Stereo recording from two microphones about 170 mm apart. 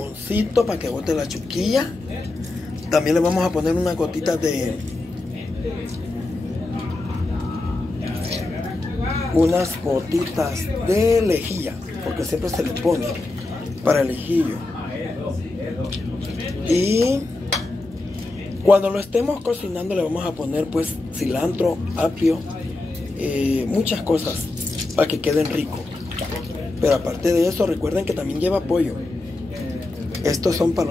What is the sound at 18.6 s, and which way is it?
Speech, 10° right (ahead or behind).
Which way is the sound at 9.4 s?
15° right (ahead or behind).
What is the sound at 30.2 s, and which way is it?
Speech, 20° right (ahead or behind).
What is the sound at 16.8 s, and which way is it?
Speech, 15° right (ahead or behind).